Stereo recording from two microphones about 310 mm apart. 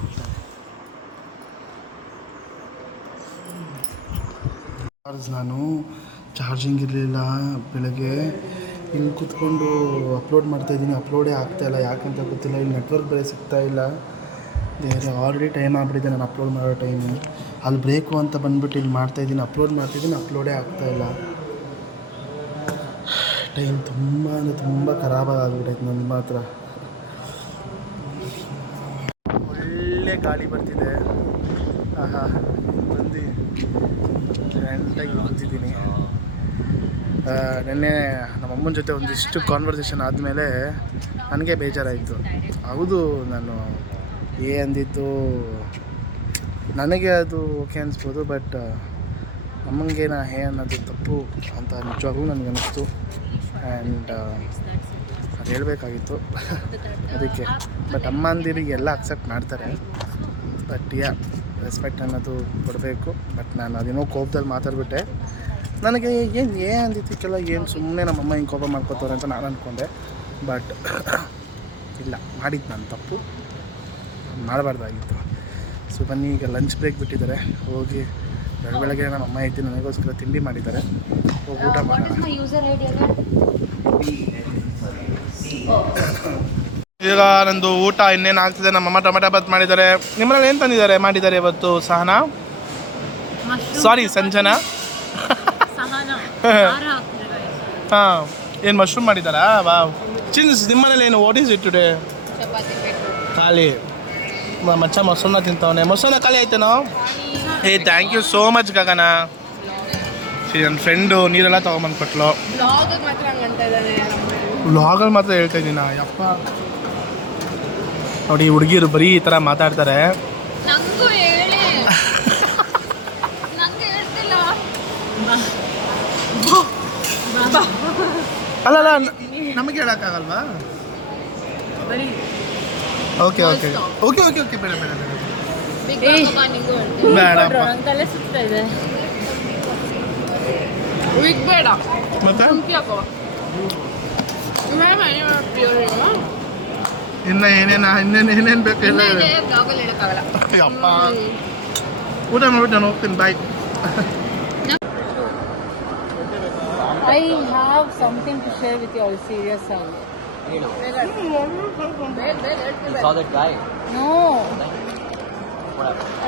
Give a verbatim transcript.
ನಾನು ಚಾರ್ಜಿಂಗ್ ಇರಲಿಲ್ಲ ಬೆಳಗ್ಗೆ ಇಲ್ಲಿ ಕೂತ್ಕೊಂಡು ಅಪ್ಲೋಡ್ ಮಾಡ್ತಾಯಿದ್ದೀನಿ. ಅಪ್ಲೋಡೇ ಆಗ್ತಾಯಿಲ್ಲ, ಯಾಕಂತ ಗೊತ್ತಿಲ್ಲ. ಇಲ್ಲಿ ನೆಟ್ವರ್ಕ್ ಬೇರೆ ಸಿಗ್ತಾಯಿಲ್ಲ. ಬೇರೆ ಆಲ್ರೆಡಿ ಟೈಮ್ ಆಗ್ಬಿಟ್ಟಿದೆ ನಾನು ಅಪ್ಲೋಡ್ ಮಾಡೋ ಟೈಮು. ಅಲ್ಲಿ ಬ್ರೇಕು ಅಂತ ಬಂದುಬಿಟ್ಟು ಇಲ್ಲಿ ಮಾಡ್ತಾಯಿದ್ದೀನಿ, ಅಪ್ಲೋಡ್ ಮಾಡ್ತಿದ್ದೀನಿ, ಅಪ್ಲೋಡೇ ಆಗ್ತಾಯಿಲ್ಲ. ಟೈಮ್ ತುಂಬ ಅಂದರೆ ತುಂಬ ಖರಾಬಾಗಿ ಆಗ್ಬಿಟ್ಟೈತೆ ನನ್ನ ಮಾತ್ರ. ಒಳ್ಳೆ ಗಾಳಿ ಬರ್ತಿದೆ. ಆಹಾ, ಬಂದು ಗ್ರ್ಯಾಂಡಾಗಿ ಕೂತಿದ್ದೀನಿ. ನೆನ್ನೆ ನಮ್ಮ ಅಮ್ಮನ ಜೊತೆ ಒಂದಿಷ್ಟು ಕಾನ್ವರ್ಸೇಷನ್ ಆದಮೇಲೆ ನನಗೆ ಬೇಜಾರಾಯಿತು. ಹೌದು, ನಾನು ಏ ಅಂದಿದ್ದು ನನಗೆ ಅದು ಓಕೆ ಅನಿಸ್ಬೋದು, ಬಟ್ ಅಮ್ಮಂಗೆ ನಾ ಹೇ ಅನ್ನೋದು ತಪ್ಪು ಅಂತ ನಿಜವಾಗ್ಲೂ ನನಗೆ ಅನ್ನಿಸ್ತು. ಆ್ಯಂಡ್ ಅದು ಹೇಳಬೇಕಾಗಿತ್ತು ಅದಕ್ಕೆ. ಬಟ್ ಅಮ್ಮ ಅಂದಿರಿಗೆ ಎಲ್ಲ ಅಕ್ಸೆಪ್ಟ್ ಮಾಡ್ತಾರೆ, ಬಟ್ ಯಾ ರೆಸ್ಪೆಕ್ಟ್ ಅನ್ನೋದು ಕೊಡಬೇಕು. ಬಟ್ ನಾನು ಅದೇನೋ ಕೋಪದಲ್ಲಿ ಮಾತಾಡ್ಬಿಟ್ಟೆ. ನನಗೆ ಏನು ಏ ಅಂದಿದ್ದಕ್ಕೆಲ್ಲ ಏನು ಸುಮ್ಮನೆ ನಮ್ಮಮ್ಮ ಹಿಂಗೆ ಕೋಪ ಮಾಡ್ಕೋತಾರೆ ಅಂತ ನಾನು ಅಂದ್ಕೊಂಡೆ. ಬಟ್ ಇಲ್ಲ, ಮಾಡಿದ್ದು ನಾನು ತಪ್ಪು, ಮಾಡಬಾರ್ದಾಗಿತ್ತು. ಸೊ ಬನ್ನಿ, ಈಗ ಲಂಚ್ ಬ್ರೇಕ್ ಬಿಟ್ಟಿದ್ದಾರೆ. ಹೋಗಿ ಬೆಳ ಬೆಳಗ್ಗೆ ನಮ್ಮ ಅಮ್ಮ ಇದ್ದು ನನಗೋಸ್ಕರ ತಿಂಡಿ ಮಾಡಿದ್ದಾರೆ. ಹೋಗಿ ಊಟ ಮಾಡೋಣ. ಈಗ ನಂದು ಊಟ ಇನ್ನೇನು ಆಗ್ತಿದೆ. ನಮ್ಮಮ್ಮ ಟೊಮೆಟೊ ಬಾತ್ ಮಾಡಿದ್ದಾರೆ. ನಿಮ್ಮಲ್ಲಿ ಏನು ತಂದಿದ್ದಾರೆ ಮಾಡಿದ್ದಾರೆ ಇವತ್ತು? ಸಹನಾ, ಸಾರಿ ಸಂಜನಾ. ಹಾಂ, ಏನು ಮಶ್ರೂಮ್ ಮಾಡಿದ್ದಾರಾ? ವಾ ಚಿನ್ಸ್, ನಿಮ್ಮನೇಲಿ ಏನು ವಾಟ್ ಈಸ್ ಇಟ್ ಟುಡೇ? ಖಾಲಿ ಮಚ್ಚ ಮೊಸರನ್ನ ತಿಂತವನೆ. ಮೊಸರನ್ನ ಖಾಲಿ ಆಯ್ತೇನೋ? ಏ ಥ್ಯಾಂಕ್ ಯು ಸೋ ಮಚ್ ಗಗನ. ಸರಿ, ನನ್ನ ಫ್ರೆಂಡು ನೀರೆಲ್ಲ ತೊಗೊಂಬಂದು ಕೊಟ್ಲು. ವ್ಲಾಗಲ್ಲಿ ಮಾತ್ರ ಹೇಳ್ತಾ ಇದ್ದೀನ. ಯಪ್ಪ ನೋಡಿ, ಹುಡುಗಿರು ಬರೀ ಈ ಥರ ಮಾತಾಡ್ತಾರೆ. ಅಲ್ಲಲ್ಲ, ನಮಗೆ ಹೇಳೋಕ್ಕಾಗಲ್ವಾ? Okay okay okay okay okay ಬೇಡ ಬೇಡ ಬೇಡ ಮತ್ತೆ ಇನ್ನು ಏನೇನು ಇನ್ನೇನು ಏನೇನು ಬೇಕು ಎಲ್ಲ ಅಪ್ಪ. ಊಟ ಮಾಡ್ಬಿಟ್ಟು ನಾನು ಹೋಗ್ತೀನಿ. ಬಾಯ್. I have something to share with you all serious now. You know. You saw that guy? No. What happened?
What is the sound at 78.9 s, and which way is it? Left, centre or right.
Speech, centre.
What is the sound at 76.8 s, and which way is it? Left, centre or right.
Speech, centre.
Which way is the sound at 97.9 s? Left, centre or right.
Centre.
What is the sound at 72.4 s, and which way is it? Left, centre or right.
Speech, centre.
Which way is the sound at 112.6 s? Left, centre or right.
Right.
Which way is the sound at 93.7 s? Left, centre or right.
Centre.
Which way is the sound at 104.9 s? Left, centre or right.
Centre.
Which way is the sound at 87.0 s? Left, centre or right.
Centre.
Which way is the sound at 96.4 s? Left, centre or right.
Centre.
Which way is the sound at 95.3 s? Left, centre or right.
Centre.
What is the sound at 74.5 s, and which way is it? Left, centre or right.
Speech, centre.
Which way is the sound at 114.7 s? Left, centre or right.
Centre.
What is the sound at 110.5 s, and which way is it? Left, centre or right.
A man's voice, centre.